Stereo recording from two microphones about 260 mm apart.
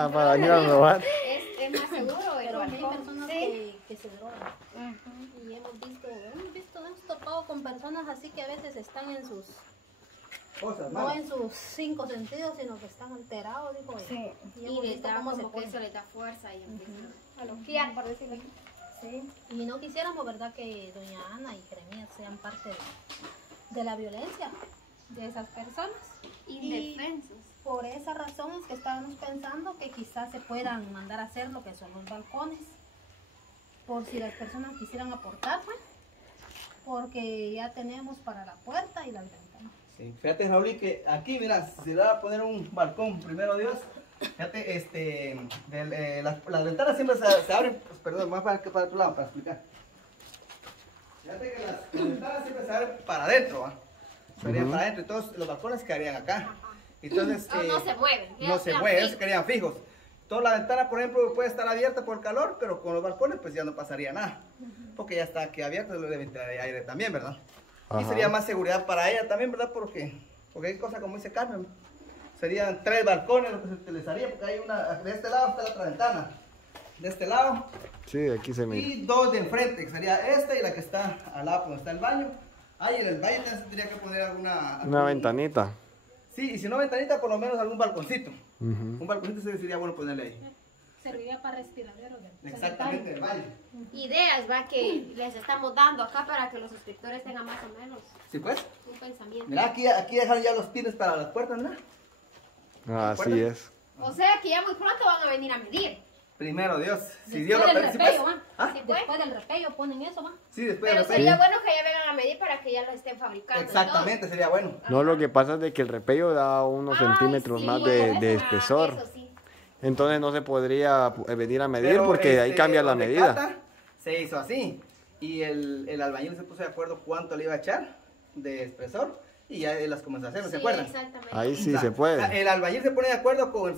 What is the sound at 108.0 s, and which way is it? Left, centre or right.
A woman's voice, right.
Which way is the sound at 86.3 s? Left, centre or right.
Centre.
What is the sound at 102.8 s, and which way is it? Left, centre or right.
Speech, centre.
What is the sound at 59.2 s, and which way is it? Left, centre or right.
A man's voice, centre.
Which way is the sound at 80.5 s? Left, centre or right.
Centre.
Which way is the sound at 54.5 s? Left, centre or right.
Centre.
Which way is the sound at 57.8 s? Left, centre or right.
Centre.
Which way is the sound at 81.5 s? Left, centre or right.
Centre.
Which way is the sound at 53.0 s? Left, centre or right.
Centre.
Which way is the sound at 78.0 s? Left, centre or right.
Centre.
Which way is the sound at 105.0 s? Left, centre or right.
Left.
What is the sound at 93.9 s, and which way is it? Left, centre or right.
A woman's voice, right.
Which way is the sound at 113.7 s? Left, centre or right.
Centre.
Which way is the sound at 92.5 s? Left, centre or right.
Left.